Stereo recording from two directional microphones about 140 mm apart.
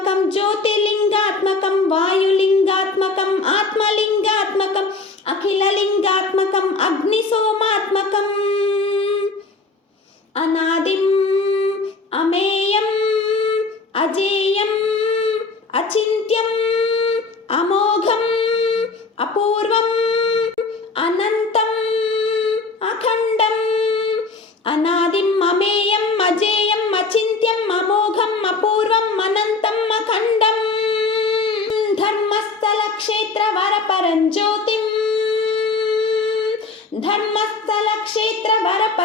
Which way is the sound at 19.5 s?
40° left (ahead or behind).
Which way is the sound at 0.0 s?
40° left (ahead or behind).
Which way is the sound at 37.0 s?
40° left (ahead or behind).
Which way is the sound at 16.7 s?
40° left (ahead or behind).